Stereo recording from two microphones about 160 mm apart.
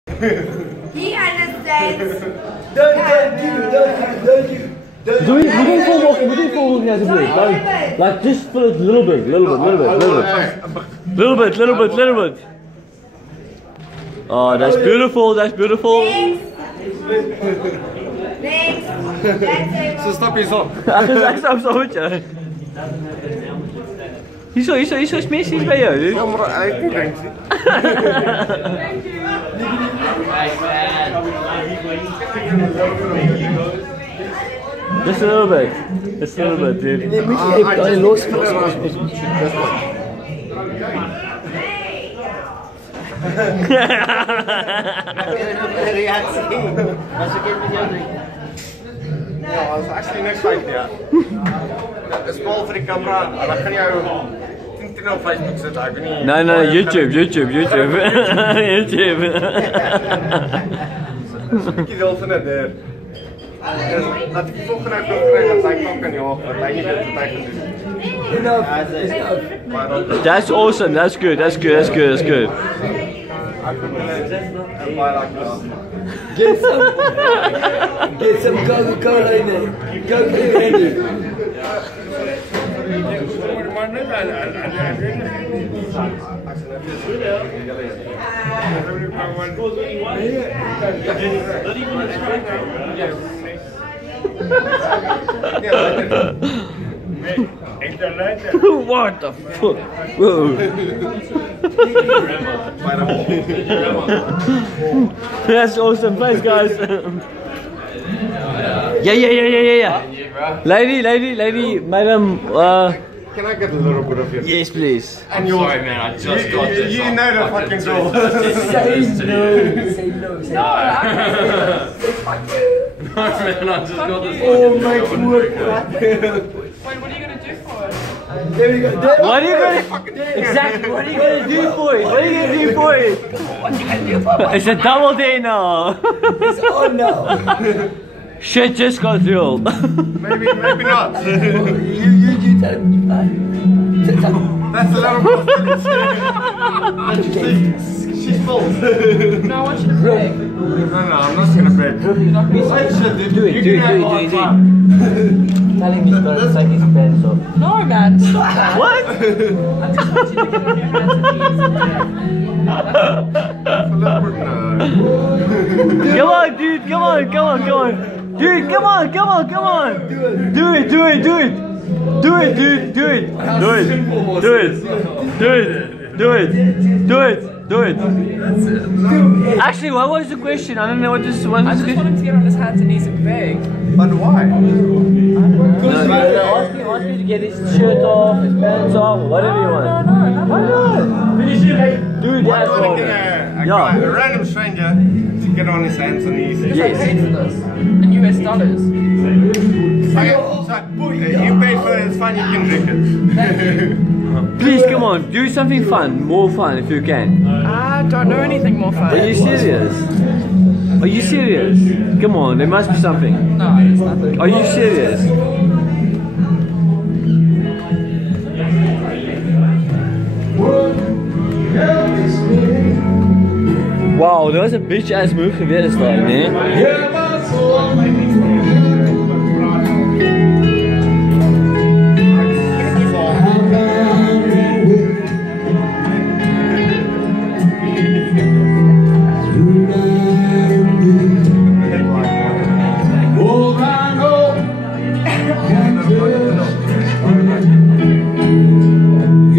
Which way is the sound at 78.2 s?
50° right (ahead or behind).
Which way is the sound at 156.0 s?
30° right (ahead or behind).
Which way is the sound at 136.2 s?
10° right (ahead or behind).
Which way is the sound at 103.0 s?
10° right (ahead or behind).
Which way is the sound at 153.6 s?
15° right (ahead or behind).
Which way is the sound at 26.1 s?
30° right (ahead or behind).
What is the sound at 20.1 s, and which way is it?
A man's voice, 50° right (ahead or behind).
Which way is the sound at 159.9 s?
Centre (ahead or behind).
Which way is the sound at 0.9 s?
10° right (ahead or behind).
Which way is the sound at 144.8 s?
10° right (ahead or behind).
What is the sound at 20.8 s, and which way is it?
Speech, 25° right (ahead or behind).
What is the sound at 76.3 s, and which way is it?
Speech, 25° right (ahead or behind).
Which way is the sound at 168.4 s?
15° right (ahead or behind).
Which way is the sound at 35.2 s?
25° right (ahead or behind).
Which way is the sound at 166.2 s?
5° right (ahead or behind).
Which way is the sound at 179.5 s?
Centre (ahead or behind).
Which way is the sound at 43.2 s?
Centre (ahead or behind).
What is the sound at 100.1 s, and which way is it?
A man's voice, 20° left (ahead or behind).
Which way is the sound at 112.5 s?
5° right (ahead or behind).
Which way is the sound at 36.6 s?
25° right (ahead or behind).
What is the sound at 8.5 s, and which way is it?
A man's voice, 40° left (ahead or behind).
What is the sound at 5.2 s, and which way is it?
A man's voice, 25° left (ahead or behind).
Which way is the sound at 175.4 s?
5° left (ahead or behind).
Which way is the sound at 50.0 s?
20° right (ahead or behind).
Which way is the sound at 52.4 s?
20° right (ahead or behind).